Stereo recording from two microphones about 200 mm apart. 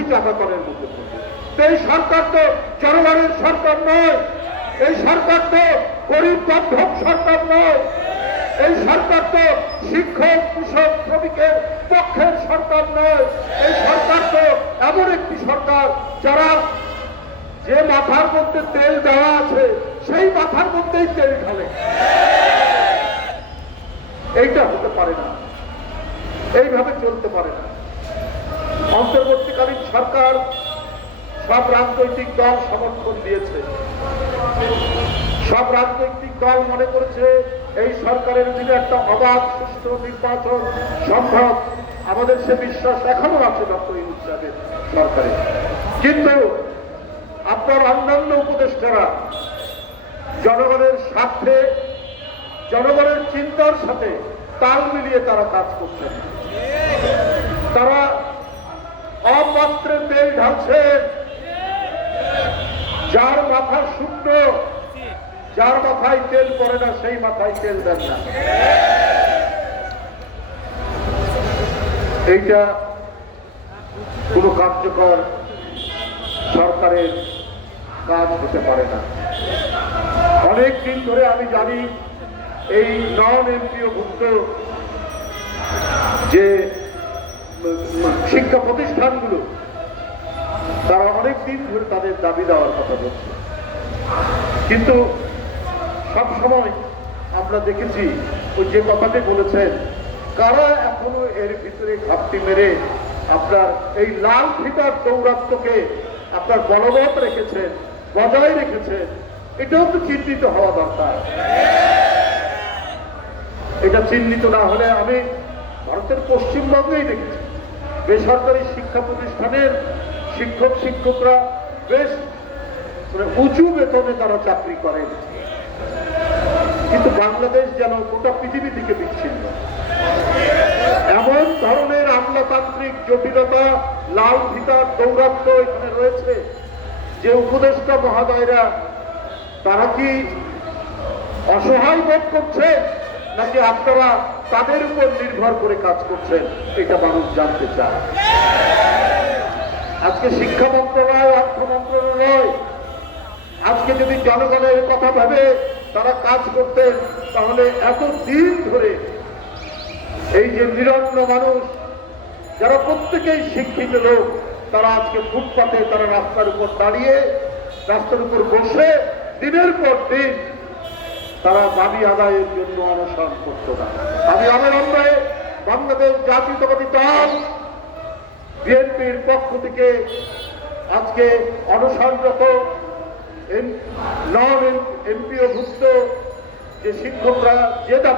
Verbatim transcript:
চাপাকলের মধ্যে পড়বে। তো এই সরকার তো জনগণের সরকার নয়, এই সরকার তো গরিব বন্ধক সরকার নয়, এই সরকার তো শিক্ষক কৃষক শ্রমিকের পক্ষের সরকার নয়। এই সরকার তো এমন একটি সরকার যারা যে মাথার মধ্যে তেল দেওয়া আছে সেই মাথার মধ্যেই তেল ঢালে। এইটা হতে পারে না, এইভাবে চলতে পারে না। অন্তর্বর্তীকালীন সরকার সব রাজনৈতিক দল সমর্থন দিয়েছে, সব রাজনৈতিক দল মনে করেছে এই সরকারের অধীনে একটা অবাধ সুষ্ঠু নির্বাচন সম্ভব। আমাদের সে বিশ্বাস এখনো আছে ডক্টর ইউনূস সাহেবের সরকারে। কিন্তু আপনার অন্যান্য উপদেষ্টারা জনগণের স্বার্থে জনগণের চিন্তার সাথে তাল মিলিয়ে তারা কাজ করছেন। তারা অপাত্রে তেল ঢালছেন। যার মাথা শুকনো, যার মাথায় তেল পড়ে না সেই মাথায় তেল দেন না। এইটা কোন কার্যকর সরকারের কাজ হতে পারে না। অনেক দিন ধরে আমি জানি এই নন এমপিওভুক্ত যে শিক্ষা প্রতিষ্ঠানগুলো তারা অনেক দিন ধরে তাদের দাবি দেওয়ার কথা বলছে, কিন্তু সব সময় আমরা দেখেছি ওই যে কথাটি বলেছেন কারা এখনো এর ভিতরে ঘাপটি মেরে আপনার এই লাল ফিতার দৌরাত্ম্যকে আপনার বলবৎ রেখেছেন, বজায় রেখেছেন। এটাও তো চিহ্নিত হওয়া দরকার। এটা চিহ্নিত না হলে আমি ভারতের পশ্চিমবঙ্গেই দেখেছি বেসরকারি শিক্ষা প্রতিষ্ঠানের শিক্ষক শিক্ষকরা বেশ উঁচু বেতনে তারা চাকরি করেন, কিন্তু বাংলাদেশ যেন গোটা পৃথিবী থেকে বিচ্ছিন্ন। এমন ধরনের আমলাতান্ত্রিক জটিলতা, লাল ফিতার দৌরাত্ম্য এখানে রয়েছে যে উপদেষ্টা মহোদয়রা তারা কি অসহায় বোধ করছেন নাকি আপনারা তাদের উপর নির্ভর করে কাজ করছেন, এটা মানুষ জানতে চায়। আজকে শিক্ষা মন্ত্রণালয়, অর্থ মন্ত্রণালয় আজকে যদি জনগণের কথা ভেবে তারা কাজ করতেন তাহলে এত দিন ধরে এই যে নিরন্ন মানুষ যারা প্রত্যেকেই শিক্ষিত লোক তারা আজকে ফুটপাতে তারা রাস্তার উপর দাঁড়িয়ে রাস্তার উপর বসে দিনের পর দিন তারা দাবি আদায়ের জন্য অনশন করত না। আমি অবিলম্বে বাংলাদেশ জাতীয়তাবাদী দল বিএনপির পক্ষ থেকে আজকে অনশনরত নন এমপিওভুক্ত যে শিক্ষকরা যে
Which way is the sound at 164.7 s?
55° right (ahead or behind).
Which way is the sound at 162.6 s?
55° right (ahead or behind).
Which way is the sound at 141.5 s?
55° right (ahead or behind).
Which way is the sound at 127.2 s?
55° right (ahead or behind).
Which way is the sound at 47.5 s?
55° right (ahead or behind).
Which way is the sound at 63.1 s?
55° right (ahead or behind).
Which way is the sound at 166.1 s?
55° right (ahead or behind).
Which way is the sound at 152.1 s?
50° right (ahead or behind).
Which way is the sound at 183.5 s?
55° right (ahead or behind).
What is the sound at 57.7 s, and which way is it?
A man's voice, 55° right (ahead or behind).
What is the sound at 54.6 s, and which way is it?
A man's voice, 55° right (ahead or behind).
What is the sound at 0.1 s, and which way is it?
Speech, 55° right (ahead or behind).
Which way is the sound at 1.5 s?
55° right (ahead or behind).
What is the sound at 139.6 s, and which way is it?
A man's voice, 55° right (ahead or behind).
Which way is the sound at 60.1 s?
55° right (ahead or behind).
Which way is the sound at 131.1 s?
55° right (ahead or behind).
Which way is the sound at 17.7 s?
55° right (ahead or behind).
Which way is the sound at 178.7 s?
50° right (ahead or behind).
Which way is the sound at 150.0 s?
55° right (ahead or behind).